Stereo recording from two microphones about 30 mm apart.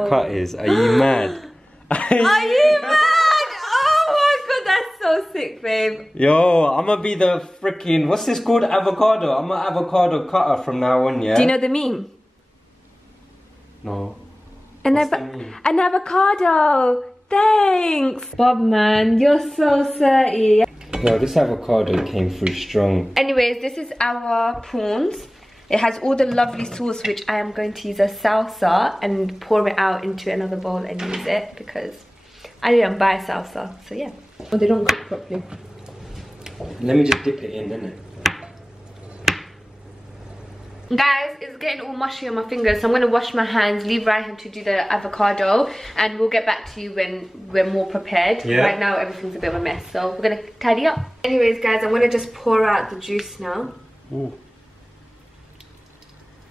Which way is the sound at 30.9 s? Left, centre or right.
Centre.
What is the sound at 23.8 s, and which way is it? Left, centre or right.
Speech, left.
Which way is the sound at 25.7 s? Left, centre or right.
Centre.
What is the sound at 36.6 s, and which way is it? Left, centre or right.
Speech, centre.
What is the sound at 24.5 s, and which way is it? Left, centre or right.
Speech, centre.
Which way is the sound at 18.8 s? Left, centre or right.
Centre.